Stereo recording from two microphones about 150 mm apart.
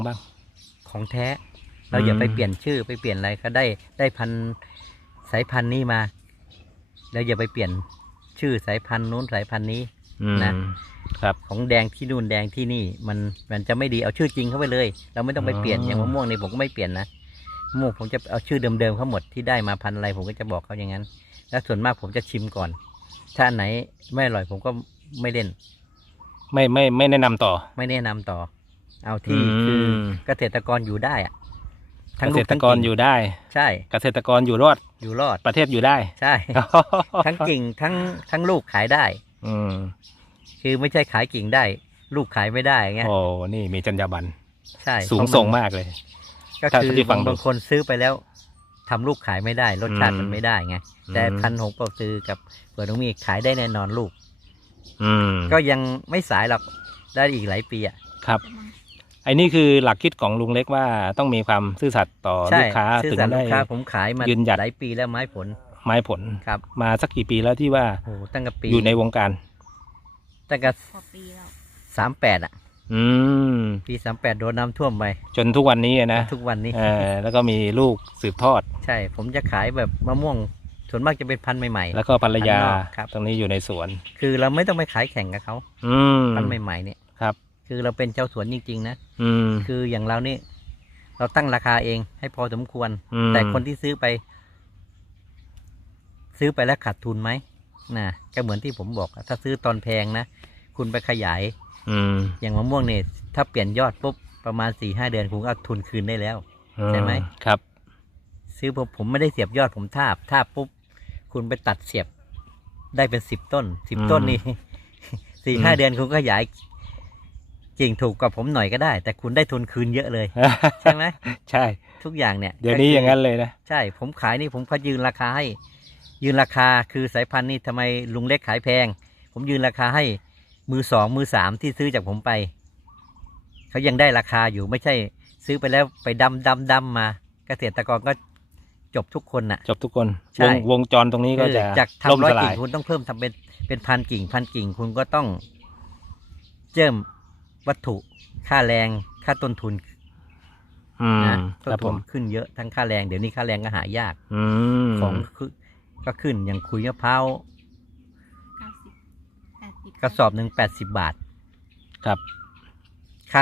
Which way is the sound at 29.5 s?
5° right (ahead or behind).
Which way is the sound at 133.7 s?
15° left (ahead or behind).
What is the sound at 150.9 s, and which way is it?
Speech, 5° left (ahead or behind).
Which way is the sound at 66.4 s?
10° left (ahead or behind).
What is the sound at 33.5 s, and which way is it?
Speech, 15° left (ahead or behind).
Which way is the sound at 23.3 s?
15° left (ahead or behind).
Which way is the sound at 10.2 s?
5° right (ahead or behind).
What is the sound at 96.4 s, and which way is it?
Speech, 15° left (ahead or behind).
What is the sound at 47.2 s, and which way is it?
Speech, 10° left (ahead or behind).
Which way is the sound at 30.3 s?
10° left (ahead or behind).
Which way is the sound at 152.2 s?
15° left (ahead or behind).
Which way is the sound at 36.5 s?
Centre (ahead or behind).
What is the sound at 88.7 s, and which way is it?
Speech, centre (ahead or behind).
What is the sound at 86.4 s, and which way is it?
Speech, 15° left (ahead or behind).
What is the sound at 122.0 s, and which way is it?
Speech, 15° left (ahead or behind).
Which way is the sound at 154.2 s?
5° left (ahead or behind).